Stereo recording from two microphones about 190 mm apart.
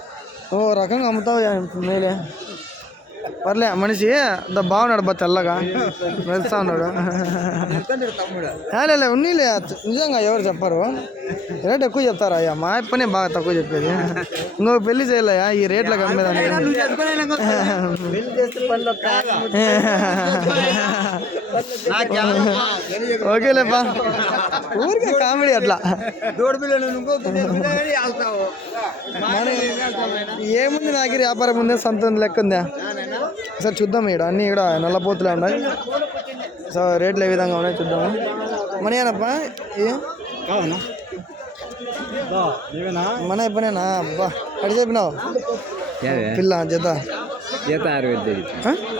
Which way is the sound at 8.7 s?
Centre (ahead or behind).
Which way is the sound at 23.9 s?
35° left (ahead or behind).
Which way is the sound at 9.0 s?
20° left (ahead or behind).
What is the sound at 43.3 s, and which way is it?
A man's voice, 20° right (ahead or behind).